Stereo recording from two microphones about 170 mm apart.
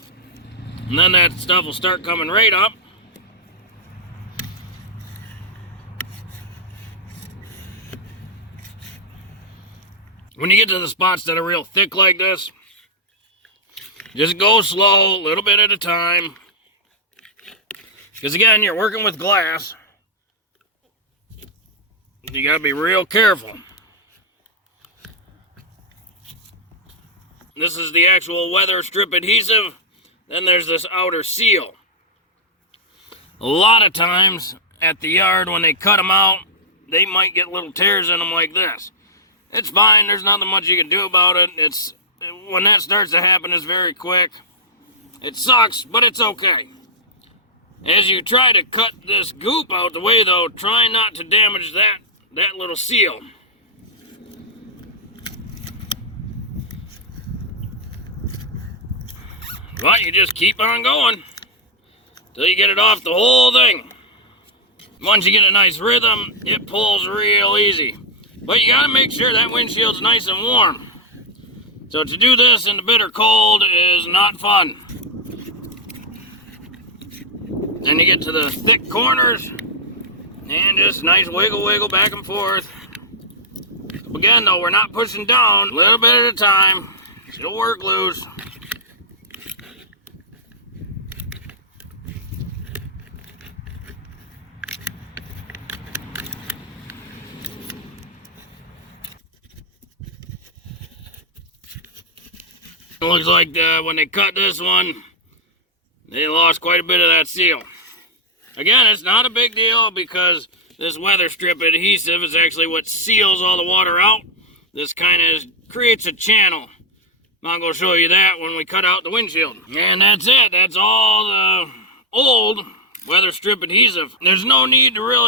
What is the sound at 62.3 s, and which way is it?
Speech, 40° left (ahead or behind).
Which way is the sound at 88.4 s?
5° right (ahead or behind).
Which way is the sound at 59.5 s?
35° left (ahead or behind).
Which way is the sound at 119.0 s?
25° left (ahead or behind).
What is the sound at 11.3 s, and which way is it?
A man's voice, 25° left (ahead or behind).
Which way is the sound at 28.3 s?
40° left (ahead or behind).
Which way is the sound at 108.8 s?
30° left (ahead or behind).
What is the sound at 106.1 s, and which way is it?
Speech, 45° left (ahead or behind).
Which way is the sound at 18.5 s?
15° left (ahead or behind).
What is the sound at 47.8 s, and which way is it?
Speech, 35° left (ahead or behind).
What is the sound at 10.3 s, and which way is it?
Speech, 40° left (ahead or behind).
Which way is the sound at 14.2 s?
30° left (ahead or behind).